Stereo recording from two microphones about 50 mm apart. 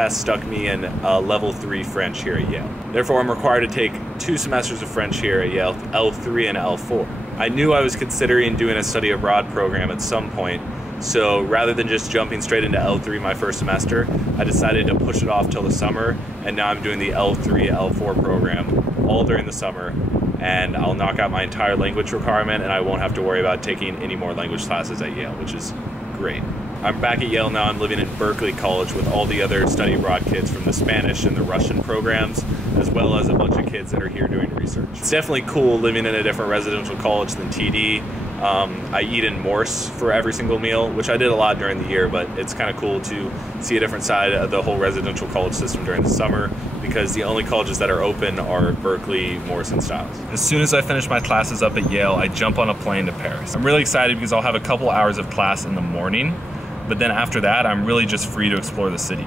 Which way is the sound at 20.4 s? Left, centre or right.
Centre.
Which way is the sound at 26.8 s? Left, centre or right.
Centre.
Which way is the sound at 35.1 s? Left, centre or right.
Centre.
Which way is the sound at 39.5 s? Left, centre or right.
Centre.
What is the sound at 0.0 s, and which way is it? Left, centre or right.
Speech, centre.